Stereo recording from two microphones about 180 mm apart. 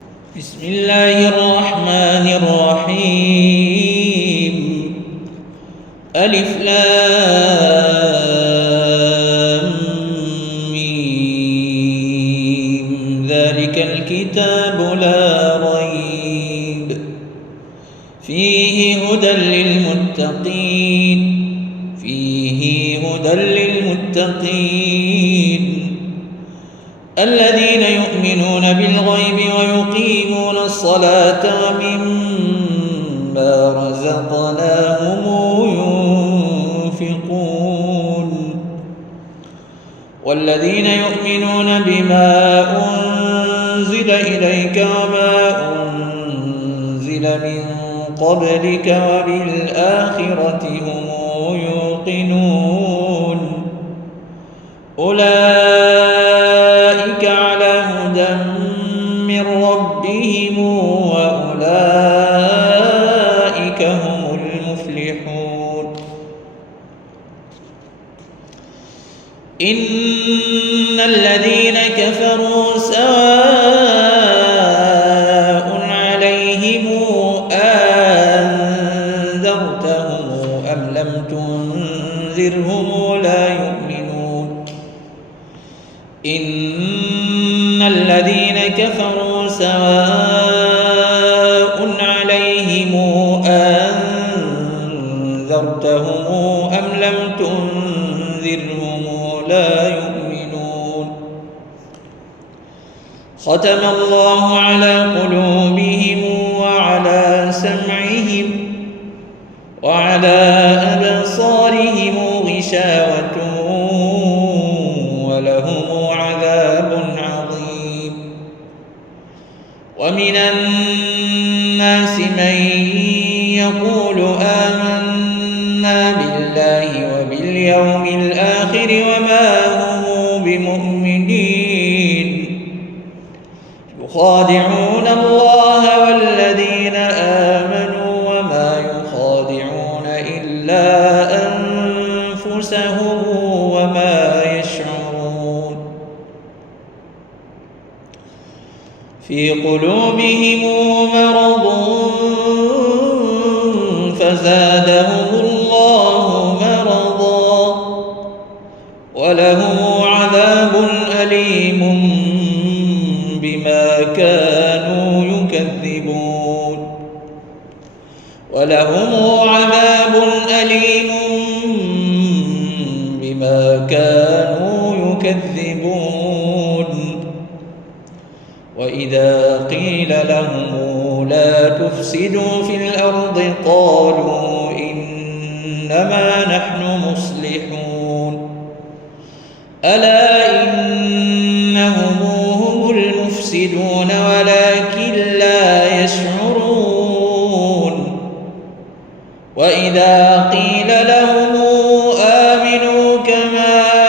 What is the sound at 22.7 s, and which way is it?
Mantra, 40° left (ahead or behind).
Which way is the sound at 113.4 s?
40° left (ahead or behind).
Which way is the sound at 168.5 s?
45° left (ahead or behind).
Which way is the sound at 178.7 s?
45° left (ahead or behind).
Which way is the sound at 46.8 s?
40° left (ahead or behind).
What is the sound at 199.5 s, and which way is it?
Mantra, 45° left (ahead or behind).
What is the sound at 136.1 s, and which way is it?
Mantra, 45° left (ahead or behind).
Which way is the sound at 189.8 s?
45° left (ahead or behind).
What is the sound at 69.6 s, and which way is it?
Mantra, 40° left (ahead or behind).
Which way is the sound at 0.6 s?
45° left (ahead or behind).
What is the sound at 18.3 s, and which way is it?
Mantra, 40° left (ahead or behind).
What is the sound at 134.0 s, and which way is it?
Mantra, 45° left (ahead or behind).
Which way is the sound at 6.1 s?
45° left (ahead or behind).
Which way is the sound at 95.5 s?
40° left (ahead or behind).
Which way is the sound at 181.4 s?
45° left (ahead or behind).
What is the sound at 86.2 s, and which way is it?
Mantra, 40° left (ahead or behind).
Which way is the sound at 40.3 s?
45° left (ahead or behind).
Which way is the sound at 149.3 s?
45° left (ahead or behind).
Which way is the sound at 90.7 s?
40° left (ahead or behind).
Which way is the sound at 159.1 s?
45° left (ahead or behind).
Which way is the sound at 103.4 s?
45° left (ahead or behind).